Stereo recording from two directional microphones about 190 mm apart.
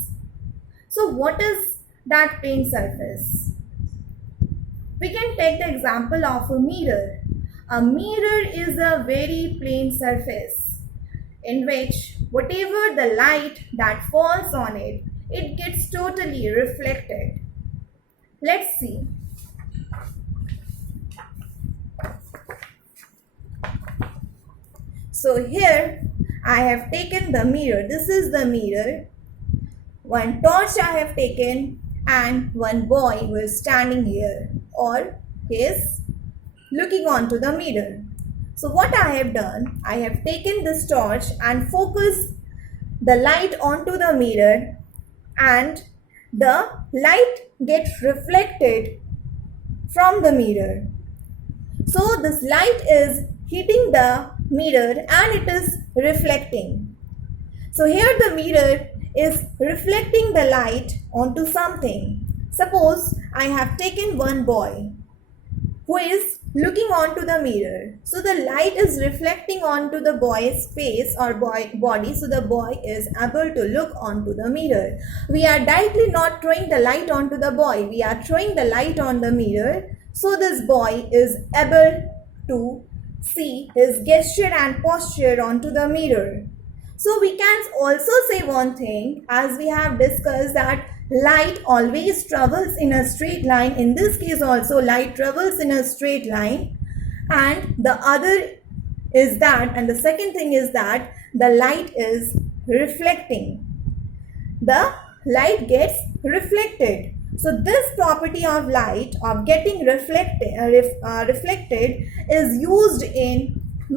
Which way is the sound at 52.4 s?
25° left (ahead or behind).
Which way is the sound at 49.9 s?
15° left (ahead or behind).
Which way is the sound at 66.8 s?
15° left (ahead or behind).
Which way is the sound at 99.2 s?
15° left (ahead or behind).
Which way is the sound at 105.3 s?
25° left (ahead or behind).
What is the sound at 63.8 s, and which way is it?
A woman's voice, 25° left (ahead or behind).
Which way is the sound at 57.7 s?
15° left (ahead or behind).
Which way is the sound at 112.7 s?
30° left (ahead or behind).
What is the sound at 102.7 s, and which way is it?
A woman's voice, 15° left (ahead or behind).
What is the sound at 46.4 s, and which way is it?
A woman's voice, 15° left (ahead or behind).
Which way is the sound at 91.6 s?
15° left (ahead or behind).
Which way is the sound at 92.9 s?
20° left (ahead or behind).